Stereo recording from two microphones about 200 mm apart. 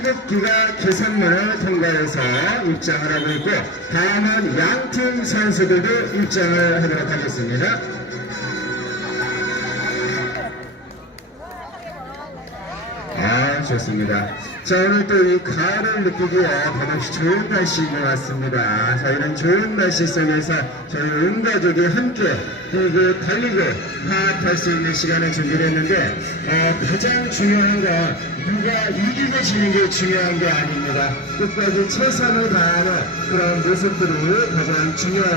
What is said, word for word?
태극기가 개선문을 통과해서 입장을 하고 있고, 다음은 양팀 선수들도 입장을 하도록 하겠습니다. 아, 좋습니다. 자, 오늘 또 이 가을을 느끼기 위해 더없이 좋은 날씨인 것 같습니다. 자, 이런 좋은 날씨 속에서 저희 온 가족이 함께 뛰고 달리고 화합할 수 있는 시간을 준비를 했는데, 어, 가장 중요한 건 누가 이기고 지는 게 중요한 게 아닙니다. 끝까지 최선을 다하는 그런 모습들이 가장 중요한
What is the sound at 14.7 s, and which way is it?
Speech, 65° left (ahead or behind).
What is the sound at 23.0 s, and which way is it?
A man's voice, 80° left.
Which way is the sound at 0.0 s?
65° left (ahead or behind).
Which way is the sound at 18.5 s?
65° left (ahead or behind).